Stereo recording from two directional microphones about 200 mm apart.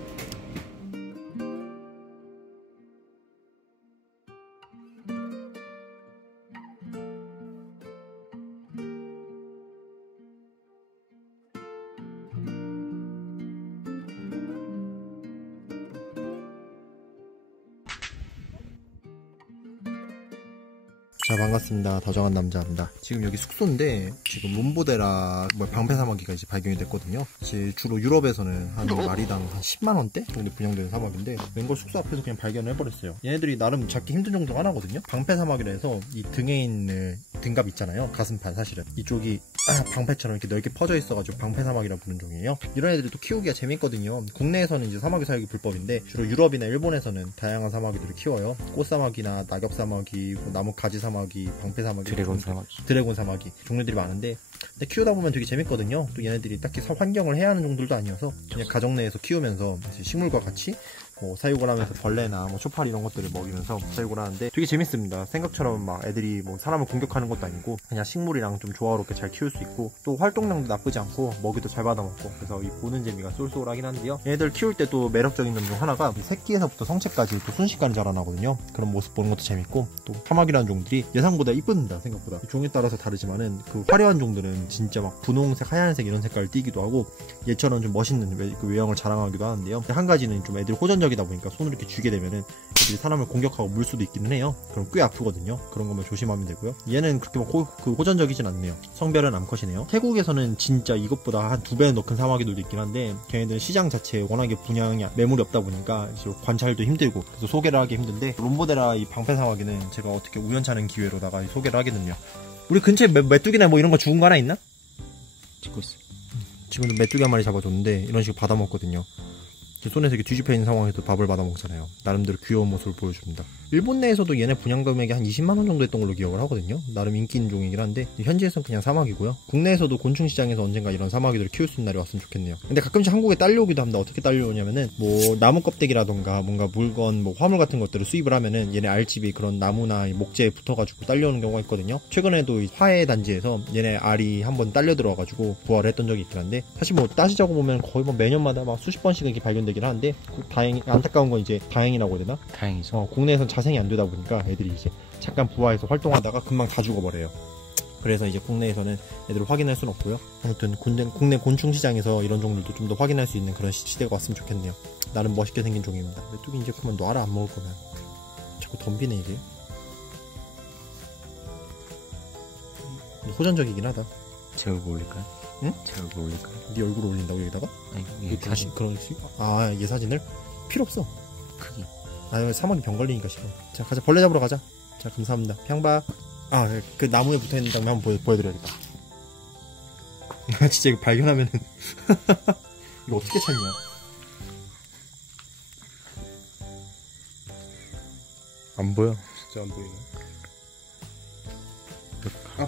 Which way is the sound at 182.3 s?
40° left (ahead or behind).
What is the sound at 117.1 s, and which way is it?
Speech, 45° left (ahead or behind).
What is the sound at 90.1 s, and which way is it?
Speech, 35° right (ahead or behind).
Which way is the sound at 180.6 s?
45° left (ahead or behind).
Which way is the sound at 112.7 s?
60° left (ahead or behind).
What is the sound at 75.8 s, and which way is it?
Speech, centre (ahead or behind).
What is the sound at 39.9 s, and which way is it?
Speech, 50° left (ahead or behind).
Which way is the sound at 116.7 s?
55° left (ahead or behind).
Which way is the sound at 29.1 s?
50° left (ahead or behind).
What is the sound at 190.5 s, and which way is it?
Speech, 50° left (ahead or behind).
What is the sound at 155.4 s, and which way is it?
Speech, 30° left (ahead or behind).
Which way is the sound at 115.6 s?
5° left (ahead or behind).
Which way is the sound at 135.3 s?
40° left (ahead or behind).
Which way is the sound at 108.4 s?
20° left (ahead or behind).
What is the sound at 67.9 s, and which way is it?
Speech, 10° right (ahead or behind).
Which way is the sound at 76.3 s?
20° right (ahead or behind).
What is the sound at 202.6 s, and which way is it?
Music, 55° left (ahead or behind).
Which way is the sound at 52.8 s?
50° left (ahead or behind).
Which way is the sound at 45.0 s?
45° left (ahead or behind).